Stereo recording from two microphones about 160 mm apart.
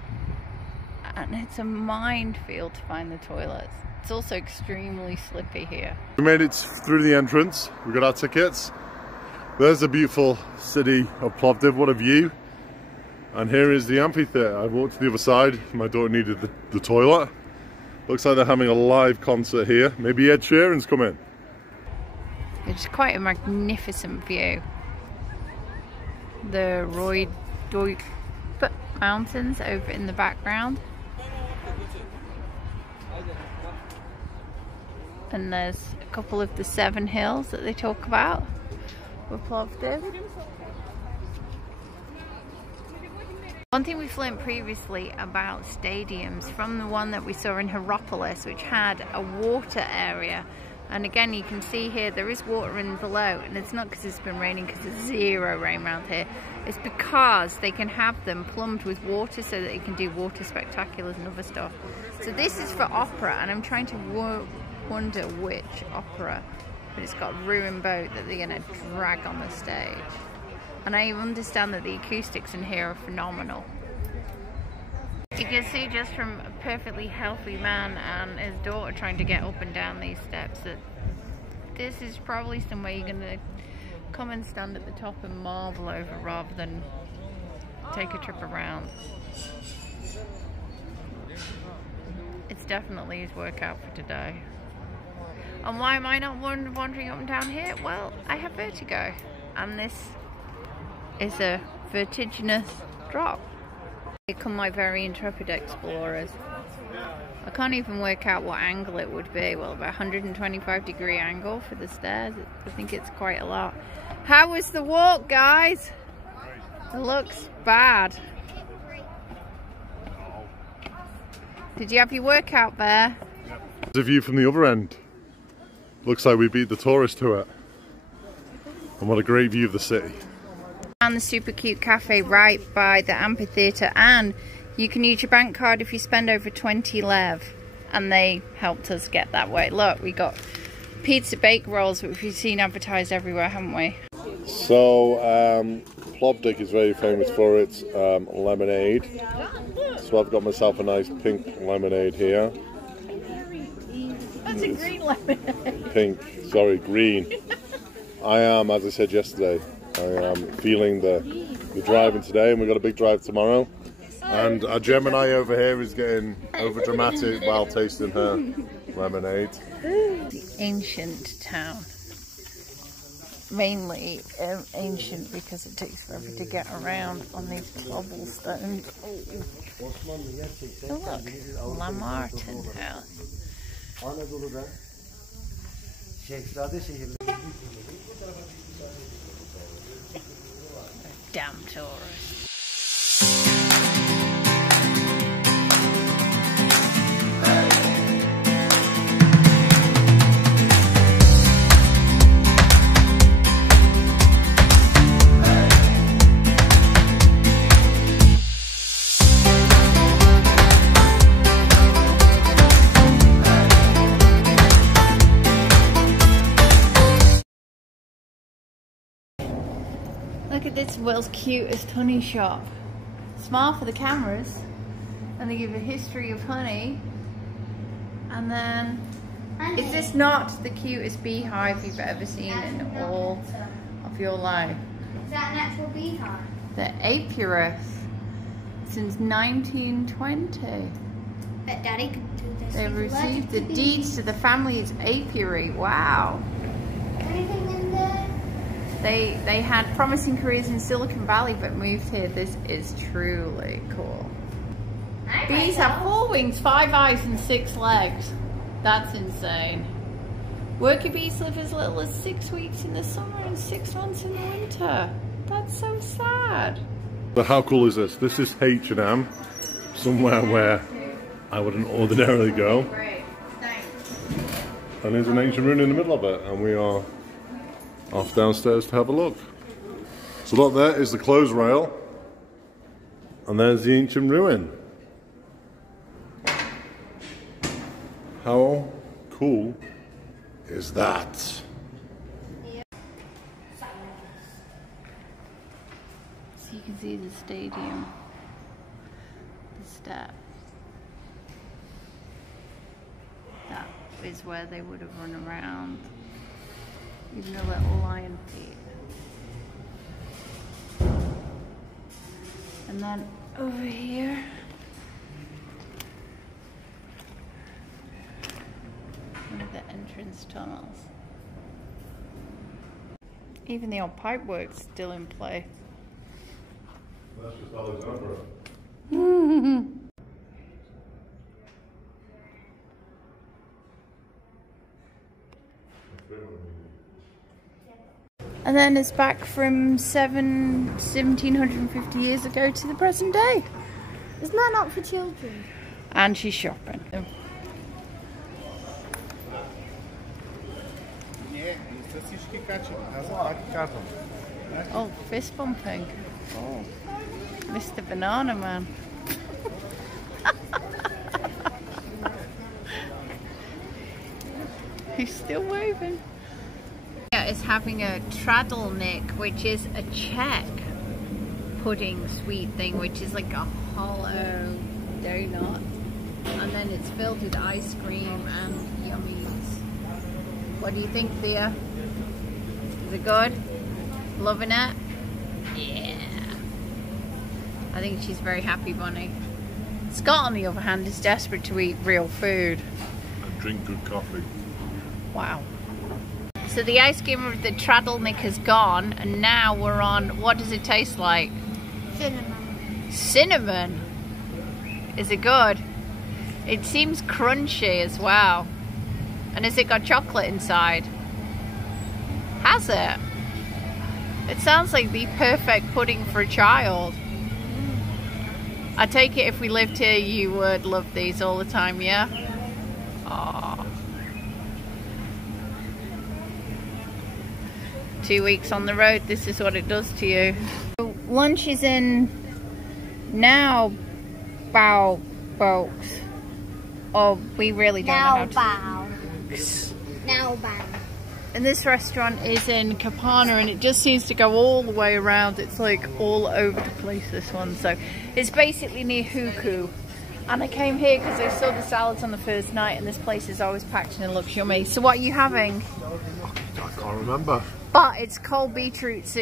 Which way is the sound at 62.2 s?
15° left (ahead or behind).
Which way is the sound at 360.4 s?
5° right (ahead or behind).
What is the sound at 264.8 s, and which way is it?
A woman's voice, 35° right (ahead or behind).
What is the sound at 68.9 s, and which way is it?
Speech, 20° left (ahead or behind).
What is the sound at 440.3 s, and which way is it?
A woman's voice, 90° right.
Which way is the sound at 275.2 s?
10° left (ahead or behind).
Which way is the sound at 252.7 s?
15° right (ahead or behind).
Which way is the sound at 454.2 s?
40° right (ahead or behind).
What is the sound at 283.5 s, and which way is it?
A man's voice, 15° right (ahead or behind).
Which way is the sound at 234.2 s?
20° right (ahead or behind).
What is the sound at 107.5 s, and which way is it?
Speech, 5° left (ahead or behind).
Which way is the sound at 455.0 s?
20° right (ahead or behind).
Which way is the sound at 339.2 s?
5° right (ahead or behind).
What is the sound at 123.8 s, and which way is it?
Speech, 5° right (ahead or behind).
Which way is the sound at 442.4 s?
30° right (ahead or behind).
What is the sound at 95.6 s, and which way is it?
A woman's voice, 10° right (ahead or behind).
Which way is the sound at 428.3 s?
5° right (ahead or behind).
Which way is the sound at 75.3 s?
5° right (ahead or behind).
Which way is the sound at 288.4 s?
Centre (ahead or behind).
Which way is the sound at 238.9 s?
20° right (ahead or behind).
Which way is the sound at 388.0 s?
Centre (ahead or behind).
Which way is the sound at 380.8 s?
20° left (ahead or behind).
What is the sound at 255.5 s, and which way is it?
A woman's voice, 15° right (ahead or behind).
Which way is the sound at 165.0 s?
15° left (ahead or behind).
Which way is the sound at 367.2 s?
5° left (ahead or behind).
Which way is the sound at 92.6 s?
10° right (ahead or behind).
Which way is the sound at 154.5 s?
55° left (ahead or behind).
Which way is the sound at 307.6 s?
15° left (ahead or behind).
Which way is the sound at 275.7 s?
10° left (ahead or behind).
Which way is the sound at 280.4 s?
Centre (ahead or behind).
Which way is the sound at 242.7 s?
25° right (ahead or behind).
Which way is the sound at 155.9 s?
Centre (ahead or behind).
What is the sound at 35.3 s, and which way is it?
Speech, 10° left (ahead or behind).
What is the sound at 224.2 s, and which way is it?
A woman's voice, 15° right (ahead or behind).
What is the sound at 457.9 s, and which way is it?
A woman's voice, 15° right (ahead or behind).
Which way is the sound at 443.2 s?
55° right (ahead or behind).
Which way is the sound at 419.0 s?
Centre (ahead or behind).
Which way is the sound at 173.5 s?
15° right (ahead or behind).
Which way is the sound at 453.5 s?
15° right (ahead or behind).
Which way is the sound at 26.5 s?
5° right (ahead or behind).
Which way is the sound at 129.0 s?
5° right (ahead or behind).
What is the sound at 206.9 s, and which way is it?
Music, centre (ahead or behind).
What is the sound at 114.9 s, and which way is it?
Speech, 15° left (ahead or behind).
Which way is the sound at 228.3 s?
15° right (ahead or behind).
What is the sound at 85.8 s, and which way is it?
Speech, 10° right (ahead or behind).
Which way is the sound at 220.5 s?
40° right (ahead or behind).